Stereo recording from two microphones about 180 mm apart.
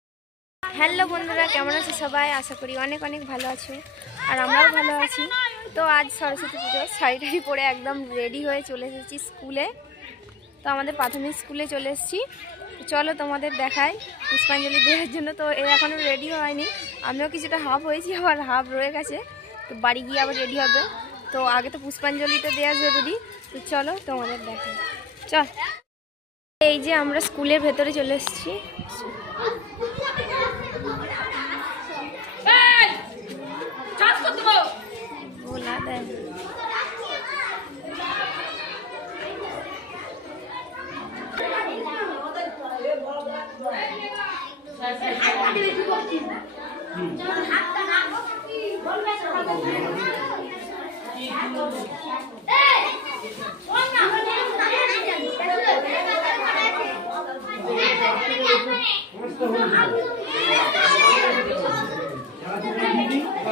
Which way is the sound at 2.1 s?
5° left (ahead or behind).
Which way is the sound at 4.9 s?
10° right (ahead or behind).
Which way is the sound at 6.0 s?
25° left (ahead or behind).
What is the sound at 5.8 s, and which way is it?
A woman's voice, 10° left (ahead or behind).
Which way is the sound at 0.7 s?
10° left (ahead or behind).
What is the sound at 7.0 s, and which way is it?
A woman's voice, centre (ahead or behind).